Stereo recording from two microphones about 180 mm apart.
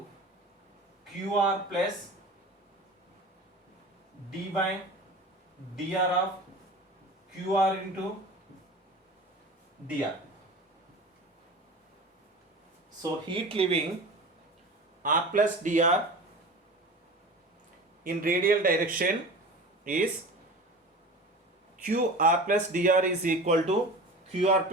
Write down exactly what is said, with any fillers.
Q R plus d by dr of Q R into dr. So heat leaving R plus dr in radial direction is Q R plus dr is equal to Q R plus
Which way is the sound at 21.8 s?
50° right (ahead or behind).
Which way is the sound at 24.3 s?
35° right (ahead or behind).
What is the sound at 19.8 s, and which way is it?
Speech, 50° right (ahead or behind).